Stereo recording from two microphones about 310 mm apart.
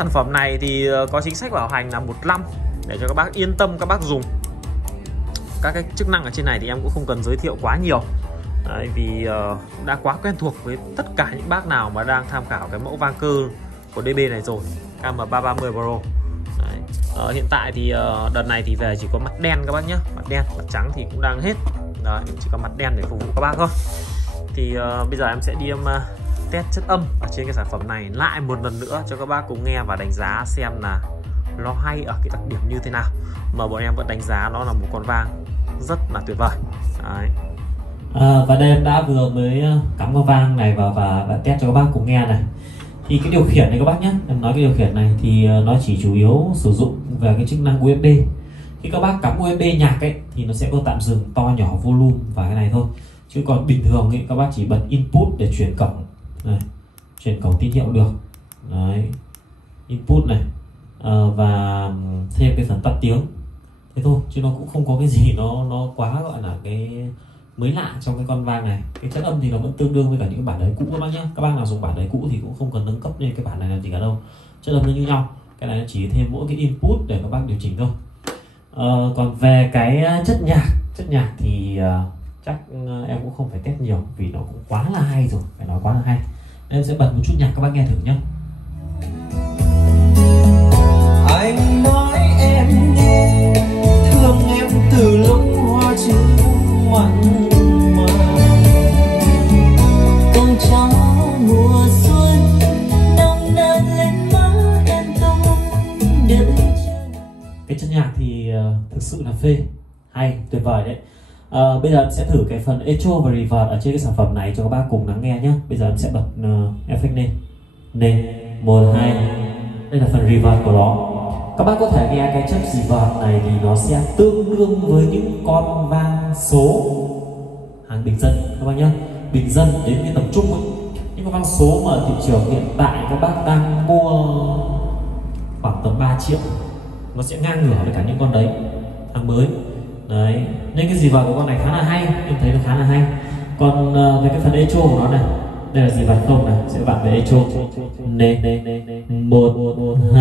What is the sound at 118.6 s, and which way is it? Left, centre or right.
A man's voice, centre.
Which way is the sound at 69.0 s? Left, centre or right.
Centre.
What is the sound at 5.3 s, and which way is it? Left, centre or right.
Speech, centre.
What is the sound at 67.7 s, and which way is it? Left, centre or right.
Speech, centre.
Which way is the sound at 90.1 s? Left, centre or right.
Centre.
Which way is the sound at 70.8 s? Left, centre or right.
Centre.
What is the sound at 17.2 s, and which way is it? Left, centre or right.
Speech, centre.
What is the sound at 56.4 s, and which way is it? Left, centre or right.
Mantra, centre.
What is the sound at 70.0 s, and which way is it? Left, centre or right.
Speech, centre.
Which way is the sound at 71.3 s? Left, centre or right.
Centre.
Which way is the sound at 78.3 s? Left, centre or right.
Centre.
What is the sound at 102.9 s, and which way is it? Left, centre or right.
Music, centre.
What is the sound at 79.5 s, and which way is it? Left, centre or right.
Speech, centre.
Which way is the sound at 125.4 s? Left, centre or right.
Centre.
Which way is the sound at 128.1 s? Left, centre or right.
Centre.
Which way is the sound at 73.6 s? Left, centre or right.
Centre.